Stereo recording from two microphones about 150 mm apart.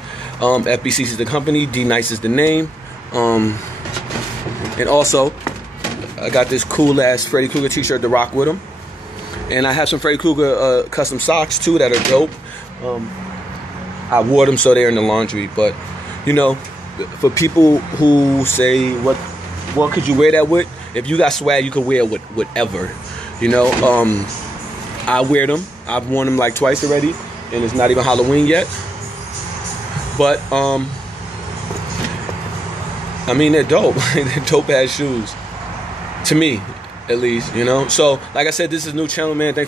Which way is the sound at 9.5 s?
30° left (ahead or behind).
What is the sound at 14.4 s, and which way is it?
Speech, 10° left (ahead or behind).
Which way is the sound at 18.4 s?
15° left (ahead or behind).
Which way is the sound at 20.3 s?
10° left (ahead or behind).